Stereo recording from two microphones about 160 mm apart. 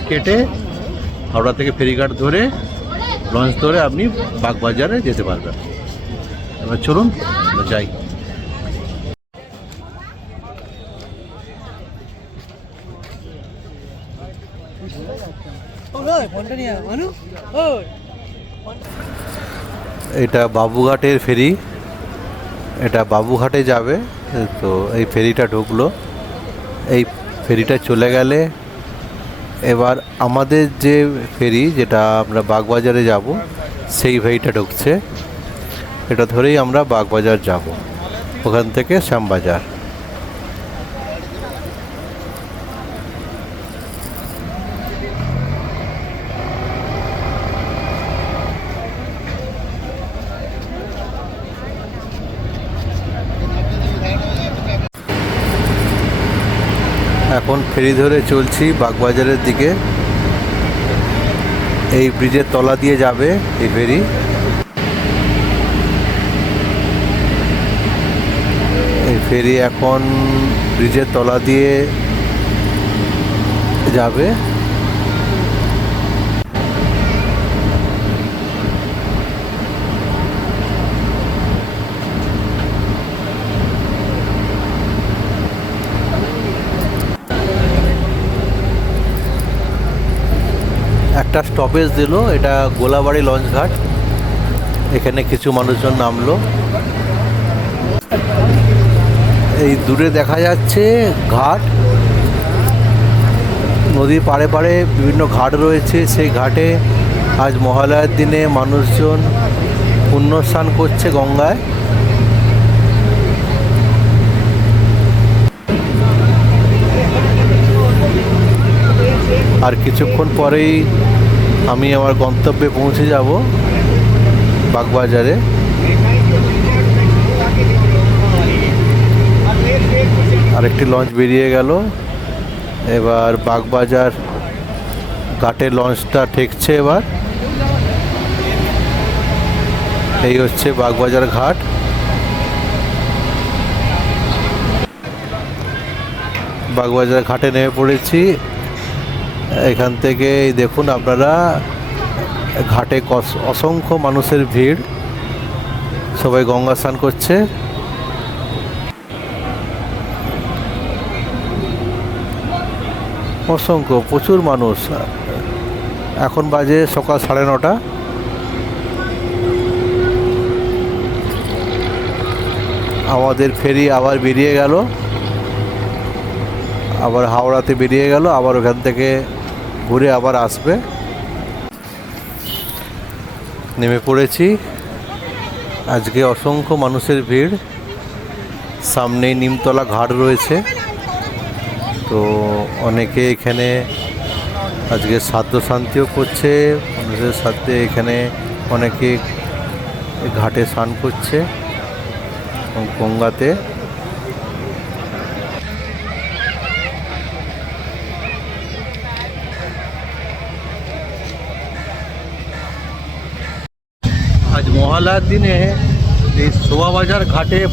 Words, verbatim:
কেটে হাওড়া থেকে ফেরিঘাট ধরে লঞ্চ ধরে আপনি বাগবাজারে যেতে পারবেন। এবার চলুন যাই। এটা বাবুঘাটের ফেরি, এটা বাবুঘাটে যাবে। তো এই ফেরিটা ঢুকলো, এই ফেরিটা চলে গেলে এবার আমাদের যে ফেরি যেটা আমরা বাগবাজারে যাব সেই ফেরিটা ঢুকছে। এটা ধরেই আমরা বাগবাজার যাব, ওখান থেকে শ্যামবাজার। এখন ফেরি ধরে চলছি বাগবাজারের দিকে। এই ব্রিজের তলা দিয়ে যাবে এই ফেরি। এই ফেরি এখন ব্রিজের তলা দিয়ে যাবে। একটা স্টপেজ দিল, এটা গোলাবাড়ি লঞ্চ ঘাট। এখানে কিছু মানুষজন নামলো। এই দূরে দেখা যাচ্ছে ঘাট, নদীর পাড়ে পাড়ে বিভিন্ন ঘাট রয়েছে। সেই ঘাটে আজ মহালয়ার দিনে মানুষজন পুণ্যস্নান করছে গঙ্গায়। আর কিছুক্ষণ পরেই আমি আমার গন্তব্যে পৌঁছে যাব বাগবাজারে। আরেকটি লঞ্চ বেরিয়ে গেল। এবার বাগবাজার ঘাটে লঞ্চটা ঠেকছে। এবার এই হচ্ছে বাগবাজার ঘাট। বাগবাজার ঘাটে নেমে পড়েছি। এখান থেকে দেখুন আপনারা ঘাটে অসংখ্য মানুষের ভিড়, সবাই গঙ্গা স্নান করছে। অসংখ্য প্রচুর মানুষ। এখন বাজে সকাল সাড়ে নটা। আমাদের ফেরি আবার বেরিয়ে গেল, আবার হাওড়াতে বেরিয়ে গেল, আবার ওখান থেকে ঘুরে আবার আসবে। নেমে পড়েছি। আজকে অসংখ্য মানুষের ভিড়। সামনেই নিমতলা ঘাট রয়েছে। তো অনেকে এখানে আজকে শ্রাদ্ধ শান্তিও করছে মানুষের সাথে। এখানে অনেকে ঘাটে স্নান করছে গঙ্গাতে। আজ মহালয়ার দিনে এই শোভাবাজার ঘাটে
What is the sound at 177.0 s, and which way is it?
Speech, centre (ahead or behind).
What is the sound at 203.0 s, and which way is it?
Speech, centre (ahead or behind).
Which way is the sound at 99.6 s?
Centre (ahead or behind).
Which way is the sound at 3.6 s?
10° left (ahead or behind).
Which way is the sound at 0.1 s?
5° left (ahead or behind).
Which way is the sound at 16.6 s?
90° left.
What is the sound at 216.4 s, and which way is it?
Speech, 10° left (ahead or behind).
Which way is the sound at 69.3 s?
Centre (ahead or behind).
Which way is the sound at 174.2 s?
Centre (ahead or behind).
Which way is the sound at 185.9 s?
Centre (ahead or behind).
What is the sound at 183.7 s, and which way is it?
Speech, centre (ahead or behind).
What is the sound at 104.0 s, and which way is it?
Speech, centre (ahead or behind).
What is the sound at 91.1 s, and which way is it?
Speech, centre (ahead or behind).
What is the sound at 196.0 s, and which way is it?
Speech, centre (ahead or behind).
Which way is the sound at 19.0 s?
Centre (ahead or behind).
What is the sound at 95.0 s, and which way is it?
Speech, centre (ahead or behind).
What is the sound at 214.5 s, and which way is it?
Vehicle, 10° left (ahead or behind).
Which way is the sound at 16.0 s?
50° left (ahead or behind).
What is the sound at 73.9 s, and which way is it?
Speech, centre (ahead or behind).